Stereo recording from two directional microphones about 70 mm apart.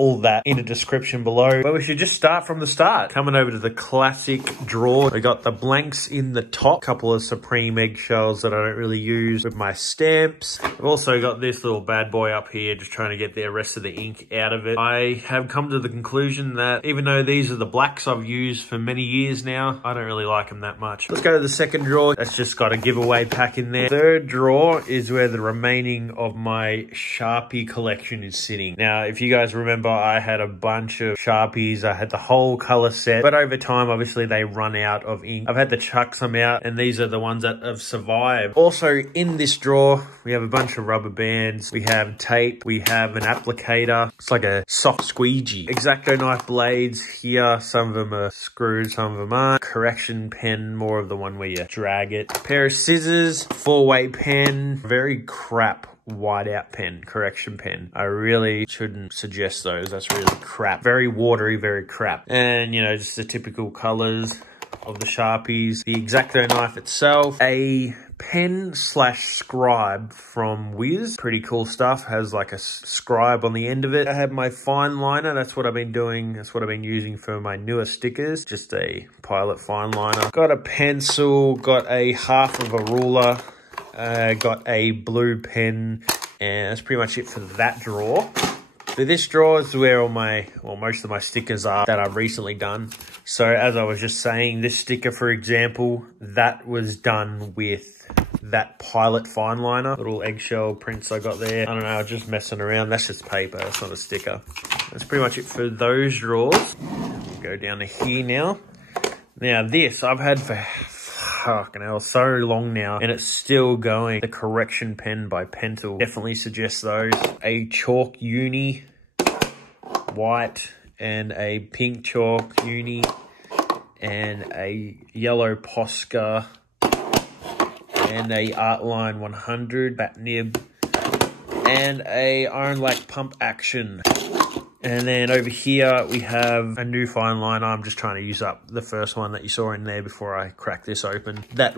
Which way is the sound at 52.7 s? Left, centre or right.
Right.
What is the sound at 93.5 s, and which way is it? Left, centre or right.
Speech, right.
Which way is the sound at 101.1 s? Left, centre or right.
Centre.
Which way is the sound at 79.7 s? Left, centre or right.
Right.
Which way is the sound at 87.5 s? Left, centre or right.
Right.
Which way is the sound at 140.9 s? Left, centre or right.
Right.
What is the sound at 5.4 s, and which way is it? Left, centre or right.
Speech, right.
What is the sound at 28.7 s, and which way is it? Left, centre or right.
Speech, right.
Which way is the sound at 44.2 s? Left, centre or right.
Right.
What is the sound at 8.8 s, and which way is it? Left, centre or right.
Speech, right.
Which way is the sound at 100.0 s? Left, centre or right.
Right.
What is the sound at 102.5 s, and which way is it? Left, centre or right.
Speech, right.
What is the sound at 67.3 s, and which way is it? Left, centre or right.
Speech, right.